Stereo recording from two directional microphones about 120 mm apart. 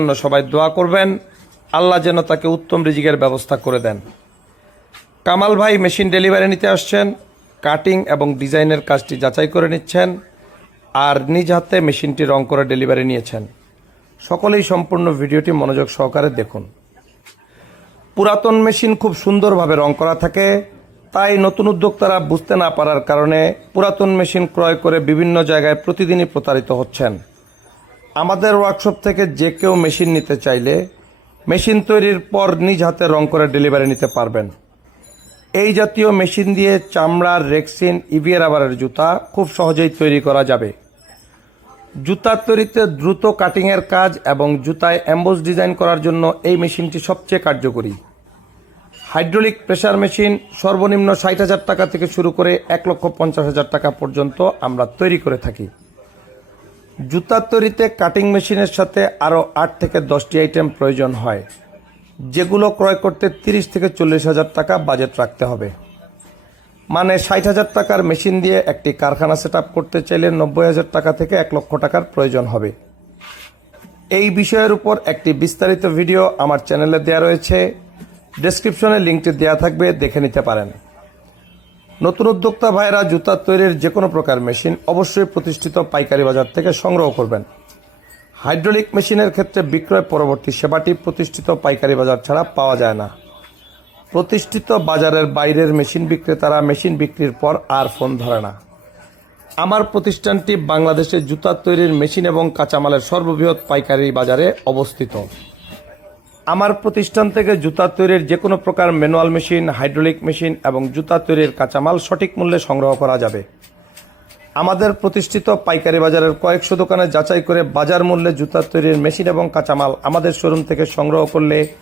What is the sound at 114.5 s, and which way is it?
A man's voice, 25° right (ahead or behind).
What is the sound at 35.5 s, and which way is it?
Speech, 20° right (ahead or behind).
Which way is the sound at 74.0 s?
25° right (ahead or behind).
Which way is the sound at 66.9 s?
20° right (ahead or behind).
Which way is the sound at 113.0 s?
25° right (ahead or behind).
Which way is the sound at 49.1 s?
20° right (ahead or behind).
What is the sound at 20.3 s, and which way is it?
A man's voice, 25° right (ahead or behind).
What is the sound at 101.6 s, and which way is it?
Speech, 40° right (ahead or behind).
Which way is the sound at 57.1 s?
25° right (ahead or behind).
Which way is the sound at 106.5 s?
20° right (ahead or behind).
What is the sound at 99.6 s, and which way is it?
Speech, 35° right (ahead or behind).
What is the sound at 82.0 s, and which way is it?
Speech, 25° right (ahead or behind).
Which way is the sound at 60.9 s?
15° right (ahead or behind).